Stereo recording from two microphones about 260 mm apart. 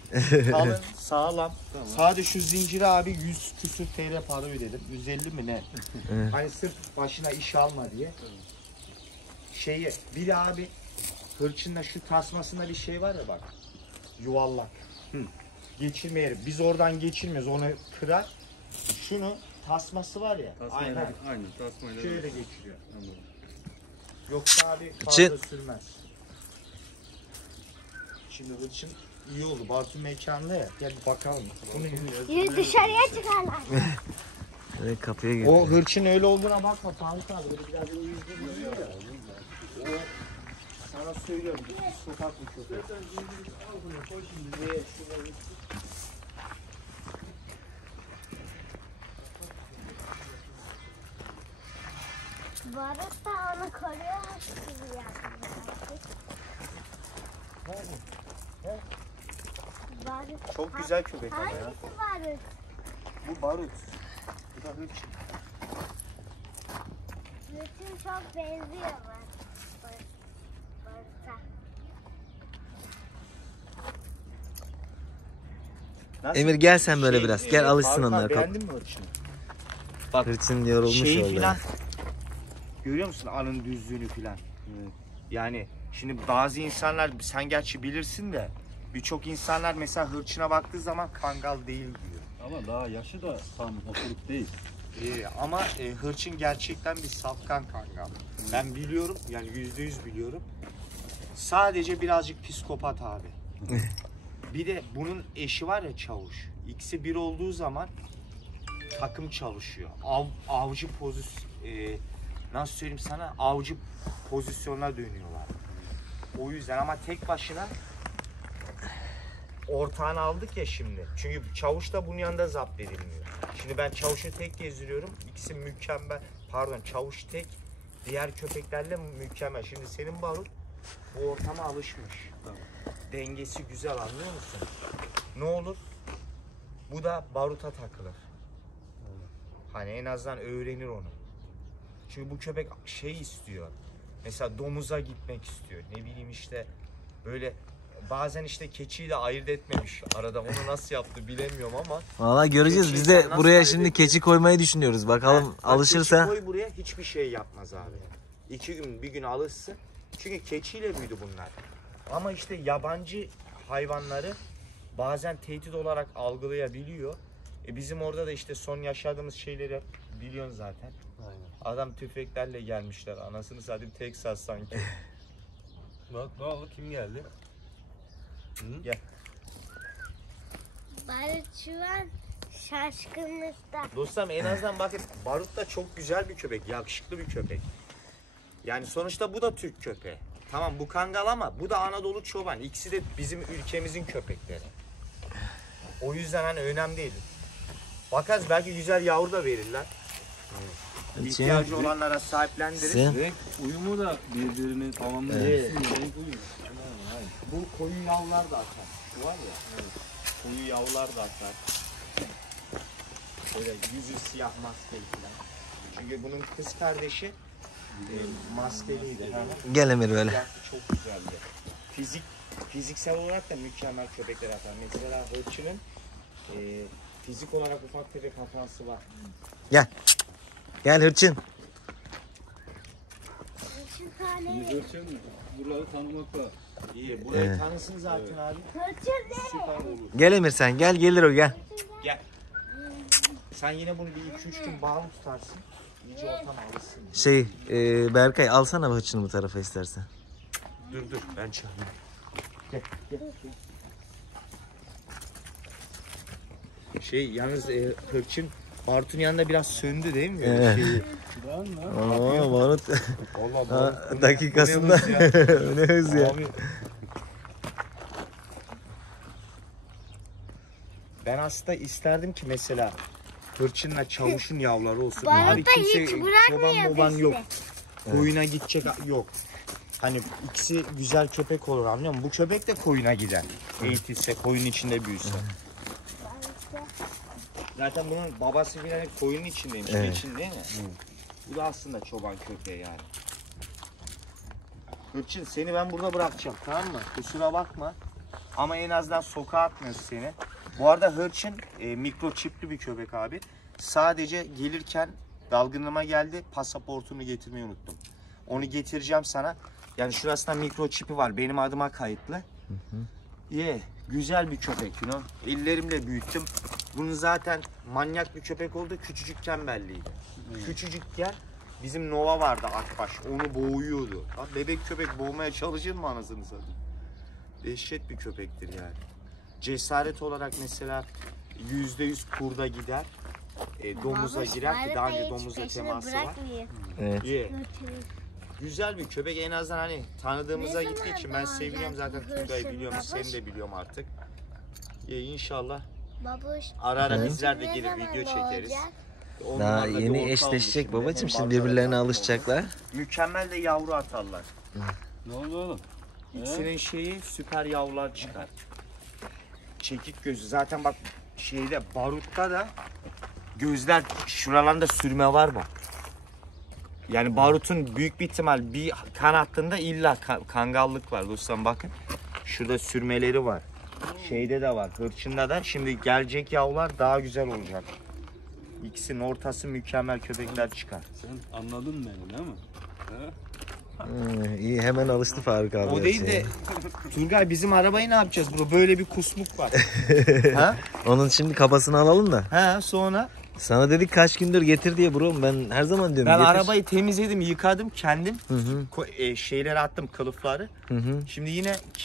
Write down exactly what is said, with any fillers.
Kalın, sağlam. Tamam. Sadece şu zinciri abi yüz küsür T L para ödedim. yüz elli mi ne? Hani sırf başına iş alma diye. Şeyi, bir de abi hırçında şu tasmasında bir şey var ya bak. Yuvarlak. Hı. Geçirmeyelim. Biz oradan geçirmiyoruz. Onu kırar. Şunu tasması var ya. Tasmayla, aynen. Aynı tasmayla. Şöyle geçiriyor. Anladım. Yoksa abi fazla İçin... sürmez. Şimdi hırçın iyi oldu. Bazı mekanda ya. Gel bakalım. Bunu dışarıya çıkarlar. Evet, kapıya gir. O hırçın öyle olduğuna bakma. Faruk abi. Biraz da yüzde ya. O sana söylüyorum. Sokak mı köpek? Barut da onu koruyormuş gibi yani. Çok güzel köpek ama ya. Hangisi barut? Bu barut. Bu da hırçın. Hırçın çok benziyor bak. Emir gel sen böyle şey, biraz. Gel e, alışsın onlar. Beğendin mi hırçını? Bak hırçın yorulmuş şey oldu. Filan, görüyor musun alın düzlüğünü filan? Evet. Yani şimdi bazı insanlar sen gerçi bilirsin de birçok insanlar mesela hırçına baktığı zaman kangal değil diyor. Ama daha yaşı da tam oturup değil. Ee, ama e, hırçın gerçekten bir safkan kangal. Hmm. Ben biliyorum yani yüzde yüz biliyorum. Sadece birazcık psikopat abi. Bir de bunun eşi var ya çavuş. İkisi bir olduğu zaman takım çalışıyor. Av, avcı pozisyon, e, nasıl söyleyeyim sana, avcı pozisyonuna dönüyorlar. O yüzden ama tek başına ortağını aldık ya şimdi. Çünkü çavuş da bunun yanında zapt edilmiyor. Şimdi ben çavuşu tek gezdiriyorum. İkisi mükemmel. Pardon, çavuş tek. Diğer köpeklerle mükemmel. Şimdi senin Barut bu ortama alışmış. Tamam. Dengesi güzel, anlıyor musun? Ne olur? Bu da Barut'a takılır. Hani en azından öğrenir onu. Çünkü bu köpek şey istiyor. Mesela domuza gitmek istiyor. Ne bileyim işte böyle bazen işte keçiyi de ayırt etmemiş. Arada onu nasıl yaptı bilemiyorum ama. Valla göreceğiz. Biz de buraya şimdi keçi koymayı düşünüyoruz. Bakalım yani, alışırsa. Keçi koy buraya, hiçbir şey yapmaz abi. İki gün bir gün alışsın. Çünkü keçiyle büyüdü bunlar. Ama işte yabancı hayvanları bazen tehdit olarak algılayabiliyor. E bizim orada da işte son yaşadığımız şeyleri biliyorsun zaten. Aynen. Adam tüfeklerle gelmişler. Anasını satayım, Texas sanki. Bak ne oldu, kim geldi? Hı? Gel. Barut şu an şaşkınlıkta. Dostum en azından bakın, Barut da çok güzel bir köpek, yakışıklı bir köpek. Yani sonuçta bu da Türk köpeği. Tamam bu kangal ama bu da Anadolu çoban. İkisi de bizim ülkemizin köpekleri. O yüzden hani önemli değil. Bakarız belki güzel yavru da verirler. Evet. İhtiyacı olanlara sahiplendiririz. Renk uyumu da birbirini tamamlıyor. Evet. Renk uyumu. Bu koyu yavrular da atar. Bu var ya. Evet. Koyu yavrular da atar. Böyle yüzü siyah maskeli falan. Çünkü bunun kız kardeşi Maskeliydi. Gelemir böyle. Çok güzeldi. Fizik, fiziksel olarak da mükemmel köpekler atar. Mesela Hırçın'ın e, fizik olarak ufak tefek hatası var. Gel. Gel Hırçın. Hırçın buraları tanımakla. İyi, burayı evet. Tanısın zaten evet. Abi. Süper olur. Gel Emir sen, gel gelir o gel. Gel. Sen yine bunu bir iki üç gün bağlı tutarsın. İyice ortam alışsın. Şey, e, Berkay alsana Hırçın'ı bu tarafa istersen. Dur dur, ben çağırayım. Gel, gel, gel. Şey, yalnız e, Hırçın Barut'un yanında biraz söndü değil mi? Evet. Şey, Aa, Barut. Vallahi dakikasında ne hız ya. Abi. Ben aslında isterdim ki mesela Hırçın'la Çavuş'un yavruları olsun. Abi kimse çoban moban yok. Koyuna evet. Gidecek yok. Hani ikisi güzel köpek olur anlıyor musun? Bu köpek de koyuna gider. Eğitilse koyun içinde büyüse. Zaten bunun babası bile koyunun içindeymiş. Evet. İçinde değil mi? Hı. Bu da aslında çoban köpeği yani. Hırçın seni ben burada bırakacağım tamam mı? Kusura bakma. Ama en azından sokağa atmıyoruz seni. Bu arada Hırçın e, mikroçipli bir köpek abi. Sadece gelirken dalgınlığıma geldi. Pasaportunu getirmeyi unuttum. Onu getireceğim sana. Yani şurasında mikroçipi var. Benim adıma kayıtlı. Hı hı. Yeah, güzel bir köpek you know. Ellerimle büyüttüm. Bunun zaten manyak bir köpek oldu. Küçücükken belliydi. Hmm. Küçücükken bizim Nova vardı akbaş. Onu boğuyordu. Ha, bebek köpek boğmaya çalışır mı anasını satayım? Dehşet bir köpektir yani. Cesaret olarak mesela yüzde yüz kurda gider. E, domuza girer ki daha önce domuzla teması var. Evet. Yeah. Güzel bir köpek en azından hani tanıdığımıza gittiği için ben seviniyorum zaten Turgay'ı biliyorum seni de biliyorum artık. Ee, inşallah babuş, ara ara bizler de gelir video çekeriz. Daha yeni eşleşecek babacığım şimdi birbirlerine alışacaklar. Mükemmel de yavru atarlar. Hı. Ne oldu oğlum? İkisinin şeyi süper yavrular çıkar. Çekik gözü zaten bak şeyde Barut'ta da gözler şuralarında sürme var mı? Yani Barut'un büyük bir ihtimal bir kan hattında illa kangallık var dostlar bakın. Şurada sürmeleri var. Şeyde de var. Hırçın'da da şimdi gelecek yavrular daha güzel olacak. İkisinin ortası mükemmel köpekler çıkar. Sen anladın beni değil mi? Hmm, iyi hemen alıştı Faruk abi. O değil de Turgay bizim arabayı ne yapacağız bro? Böyle bir kusmuk var. Ha? Onun şimdi kabasını alalım da. Ha sonra? Sana dedik kaç gündür getir diye bro. Ben her zaman diyorum. Ben getir. Arabayı temizledim, yıkadım kendim. Hı hı. E, şeyleri attım, kılıfları. Hı hı. Şimdi yine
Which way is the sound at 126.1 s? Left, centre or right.
Centre.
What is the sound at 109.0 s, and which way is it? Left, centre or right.
Speech, centre.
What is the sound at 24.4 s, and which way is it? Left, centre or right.
Speech, centre.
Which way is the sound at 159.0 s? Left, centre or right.
Centre.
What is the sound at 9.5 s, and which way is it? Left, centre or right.
Speech, left.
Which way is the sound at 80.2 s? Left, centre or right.
Centre.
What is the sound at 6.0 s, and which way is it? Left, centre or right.
Speech, centre.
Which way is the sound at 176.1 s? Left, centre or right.
Left.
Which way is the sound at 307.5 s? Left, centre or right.
Centre.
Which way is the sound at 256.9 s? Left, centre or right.
Left.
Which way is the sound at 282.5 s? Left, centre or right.
Left.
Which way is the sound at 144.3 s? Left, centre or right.
Centre.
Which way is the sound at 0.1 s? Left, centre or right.
Centre.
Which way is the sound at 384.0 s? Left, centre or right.
Centre.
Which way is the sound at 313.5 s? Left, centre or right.
Centre.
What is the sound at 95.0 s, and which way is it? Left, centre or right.
Speech, centre.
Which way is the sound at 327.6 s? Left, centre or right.
Centre.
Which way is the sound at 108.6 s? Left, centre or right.
Centre.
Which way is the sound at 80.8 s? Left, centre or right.
Left.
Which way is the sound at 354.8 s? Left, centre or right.
Centre.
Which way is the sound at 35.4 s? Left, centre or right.
Left.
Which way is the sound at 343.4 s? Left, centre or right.
Centre.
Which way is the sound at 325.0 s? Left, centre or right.
Centre.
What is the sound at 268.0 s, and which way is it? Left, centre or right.
Walk, left.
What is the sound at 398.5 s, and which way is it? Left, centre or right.
Speech, centre.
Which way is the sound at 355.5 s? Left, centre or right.
Centre.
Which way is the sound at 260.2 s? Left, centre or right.
Left.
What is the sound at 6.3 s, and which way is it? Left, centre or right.
Speech, left.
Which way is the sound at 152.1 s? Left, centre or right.
Centre.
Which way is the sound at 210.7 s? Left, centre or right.
Left.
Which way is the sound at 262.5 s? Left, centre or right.
Centre.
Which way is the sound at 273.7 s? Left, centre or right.
Left.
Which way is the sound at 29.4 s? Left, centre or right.
Left.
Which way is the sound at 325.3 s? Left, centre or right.
Centre.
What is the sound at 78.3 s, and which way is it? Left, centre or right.
Speech, left.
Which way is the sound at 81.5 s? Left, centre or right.
Centre.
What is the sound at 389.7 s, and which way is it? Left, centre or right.
Speech, centre.